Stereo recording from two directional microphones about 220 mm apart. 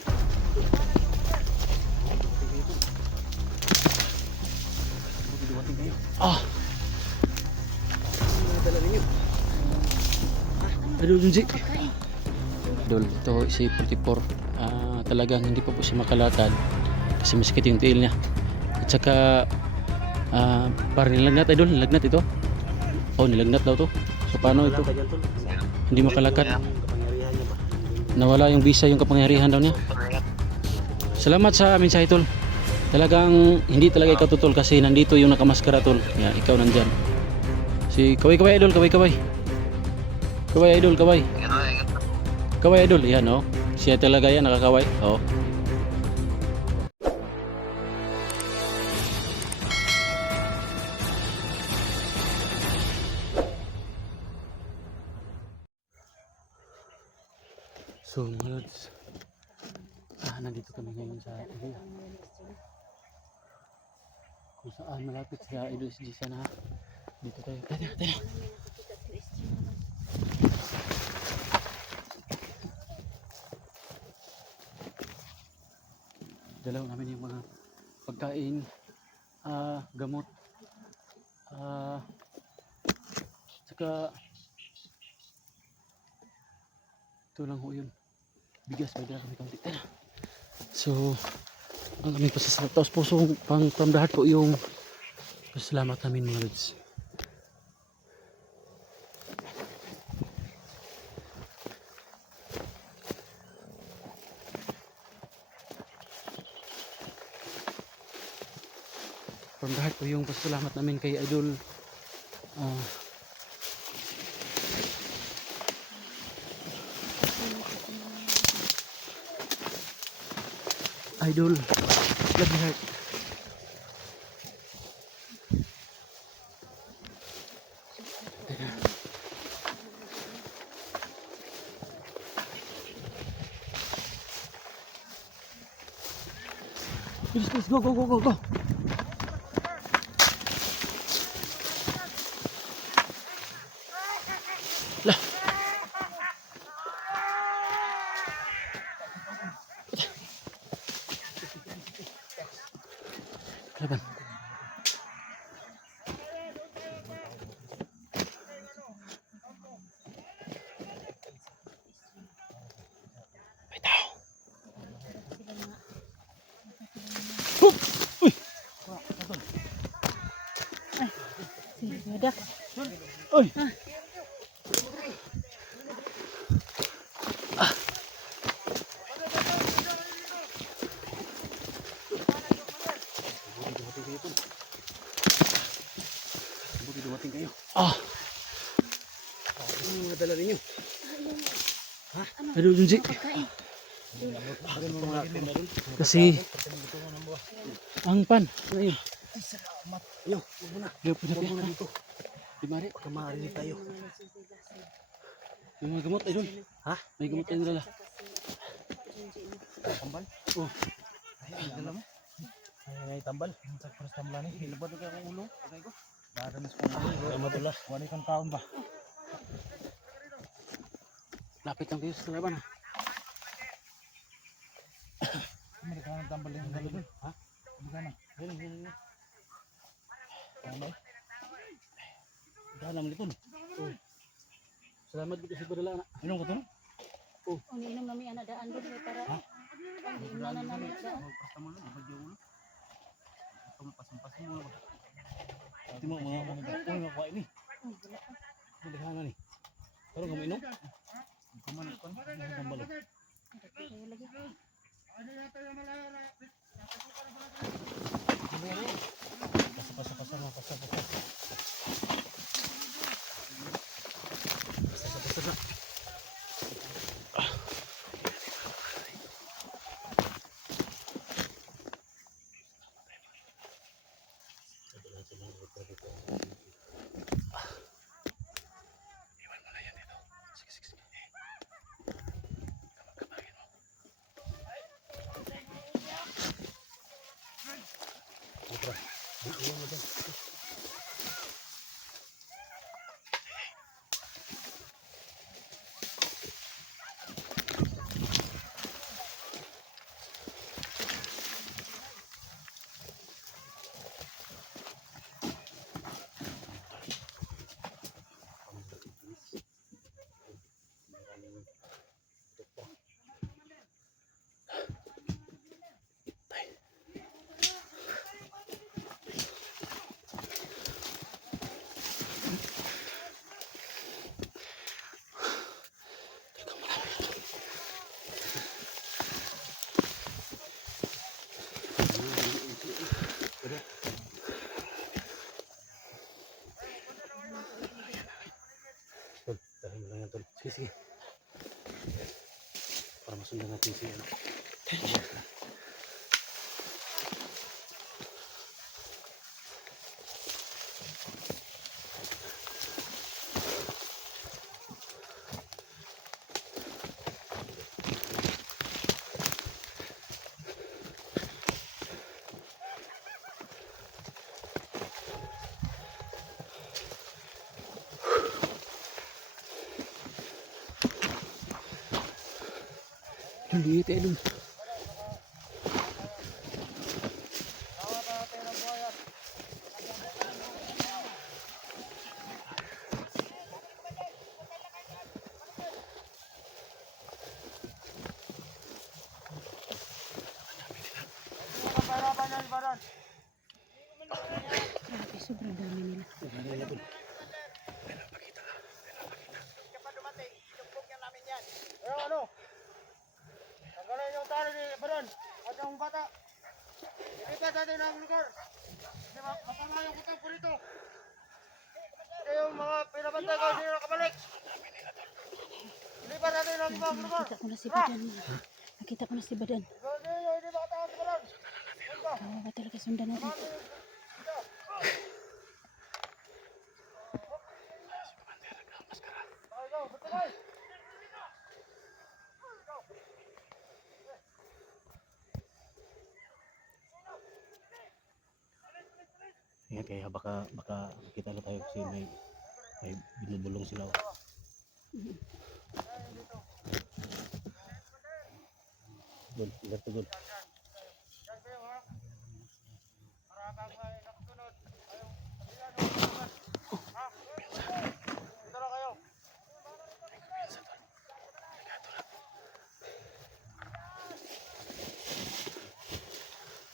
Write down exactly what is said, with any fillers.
Ah. Dala ninyo. Aduh, Junji. Idol, ito si forty-four. Uh, talagang hindi pa po siya makalatad kasi masikit yung tail niya. At saka uh, parang nilagnat, idol. Nilagnat ito. Oh, nilagnat daw to. So paano ito? Hindi makalakat. Nawala yung visa, yung kapangyarihan daw niya. Salamat sa mensahe, tol. Talagang hindi talaga ikaw tutol kasi nandito yung nakamaskara, tol. Yan, ikaw nandyan. Si kaway-kaway, idol, kaway-kaway. Kaway, idol, kaway. Kaway, idol, yan, oh. Siya talaga yan, nakakaway. Oh. So, mga lods, ah, nandito kami ngayon sa area kung saan malapit sa Idol S G sana. Dito tayo. Tara, tara. Dalaw namin yung mga pagkain, uh, gamot, uh, saka ito lang ho yun. Bigas, pwede lang kami kaunti. Tara. So, ang aming pasasalamat. Tapos pusong pang tamdahat po yung pasalamat namin, mga lods. Tamdahat po yung pasalamat namin kay Idol uh, Idol Bloody Heart. Please, please, go, go, go, go, go. Lah. Laban. May tao. Hup! Uy! Ay, sige, badak. Uy! Ah. Dumating kayo. Ah. Ano yung dala ninyo? Ha? Aduh, Junji. Kasi ang pan. Ngayon. Salamat. Yo, muna. Yo, muna dito. Di mari, kamari tayo. May mga gamot, idol. Ha? May gamot tayo dala. Tambal? Oh. Ay, dala mo. Ay, tambal. Sa first tambal ni, hilabad ka ang ulo. Okay ko. Dara mas ko. Alhamdulillah. Wala kang taon ba? Lapit lang kayo sa laban, ha? Mereka nang tambal yang dala. Ha? Gimana? Ini ini. Tambal. Dalam lipun. Oh. Salamat dito sa padala na. Inom ka to? Oh. Oh, niinom namin anak daan doon para. Ha? Inom na namin daan. Kasama na, bagyo ulo. Ito pasang-pasang mo. Ito mo mga mga dakon nga kuha ini. Oh, wala pa. Daghan na ni. Pero kamo inom? Kuman kon. Sambal. Kayo lagi. Ano yata yung malala? Pasok-pasok na, pasok-pasok. Pasok-pasok na. Iwan mo na yan dito. Sige, sige, sige. Kamag-kamagin mo. Putra, iwan mo dyan. Sige, sige. Para masundan natin si ano. Thank you. Liit eh dun. Sobrang dami nila. Sobrang dami nila. Ang bata, ilipat natin ang lugar. Mapamayo ko ito po rito. Ito yung mga pinabantay ko, hindi na nakabalik. Ilipat natin ang ibang lugar. Nakita ko na si Badan. Nakita ko na si Badan. Hindi makatakas si Badan. Kawawa talaga, sundan natin. Ingat kaya baka baka kita na tayo kasi may may binubulong sila. Good, ingat to good.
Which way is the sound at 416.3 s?
5° right (ahead or behind).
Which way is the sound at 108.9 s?
Centre (ahead or behind).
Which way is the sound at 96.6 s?
15° right (ahead or behind).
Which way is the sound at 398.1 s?
45° right (ahead or behind).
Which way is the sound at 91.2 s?
10° right (ahead or behind).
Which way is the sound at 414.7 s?
35° right (ahead or behind).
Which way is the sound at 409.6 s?
35° right (ahead or behind).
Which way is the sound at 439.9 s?
Centre (ahead or behind).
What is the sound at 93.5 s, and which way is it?
Speech, 25° right (ahead or behind).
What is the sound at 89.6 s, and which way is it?
A man's voice, centre (ahead or behind).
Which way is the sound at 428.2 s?
35° right (ahead or behind).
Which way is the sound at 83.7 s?
5° right (ahead or behind).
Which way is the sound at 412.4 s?
Centre (ahead or behind).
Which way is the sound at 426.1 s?
5° left (ahead or behind).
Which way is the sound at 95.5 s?
Centre (ahead or behind).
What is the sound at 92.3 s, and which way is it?
Speech, 15° right (ahead or behind).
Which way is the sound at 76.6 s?
Centre (ahead or behind).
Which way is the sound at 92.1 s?
30° right (ahead or behind).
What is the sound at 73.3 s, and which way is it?
Clip-clop, 15° right (ahead or behind).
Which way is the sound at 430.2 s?
45° left (ahead or behind).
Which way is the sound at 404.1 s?
5° left (ahead or behind).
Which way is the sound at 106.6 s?
5° left (ahead or behind).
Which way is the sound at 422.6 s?
35° left (ahead or behind).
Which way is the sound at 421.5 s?
55° right (ahead or behind).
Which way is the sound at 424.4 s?
Centre (ahead or behind).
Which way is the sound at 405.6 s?
15° right (ahead or behind).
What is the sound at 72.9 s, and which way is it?
Horse, 20° right (ahead or behind).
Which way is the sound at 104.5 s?
Centre (ahead or behind).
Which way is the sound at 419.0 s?
35° left (ahead or behind).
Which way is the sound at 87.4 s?
5° right (ahead or behind).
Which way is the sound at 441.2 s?
25° right (ahead or behind).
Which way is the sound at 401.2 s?
Centre (ahead or behind).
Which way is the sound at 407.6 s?
55° right (ahead or behind).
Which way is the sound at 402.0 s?
5° left (ahead or behind).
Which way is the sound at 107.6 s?
Centre (ahead or behind).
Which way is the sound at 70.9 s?
10° left (ahead or behind).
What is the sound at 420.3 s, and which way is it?
Music, centre (ahead or behind).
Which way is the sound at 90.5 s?
20° right (ahead or behind).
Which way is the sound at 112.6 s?
Centre (ahead or behind).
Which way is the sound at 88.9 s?
15° left (ahead or behind).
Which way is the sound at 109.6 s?
Centre (ahead or behind).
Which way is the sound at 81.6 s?
5° right (ahead or behind).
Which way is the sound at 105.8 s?
10° right (ahead or behind).